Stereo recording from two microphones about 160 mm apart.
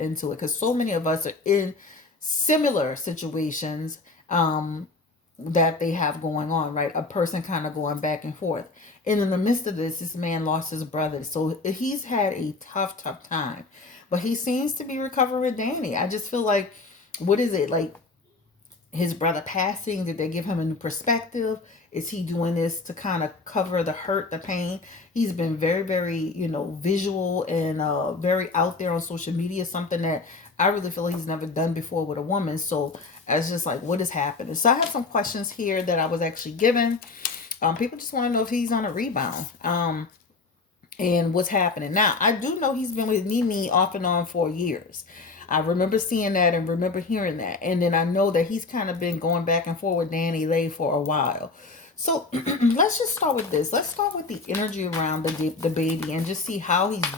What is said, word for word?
into it, because so many of us are in similar situations um, that they have going on, right? A person kind of going back and forth. And in the midst of this, this man lost his brother. So he's had a tough, tough time. But he seems to be recovering with Danny. I just feel like, what is it? Like, his brother passing, did they give him a new perspective? Is he doing this to kind of cover the hurt, the pain? He's been very, very, you know, visual and uh, very out there on social media, something that I really feel like he's never done before with a woman. So I was just like, what is happening? So I have some questions here that I was actually given. Um, people just want to know if he's on a rebound um, and what's happening. Now, I do know he's been with Mimi off and on for years. I remember seeing that and remember hearing that. And then I know that he's kind of been going back and forth with DaniLeigh for a while. So let's just start with this. Let's start with the energy around the, the baby and just see how he's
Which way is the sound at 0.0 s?
55° left (ahead or behind).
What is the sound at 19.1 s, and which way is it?
Speech, 50° left (ahead or behind).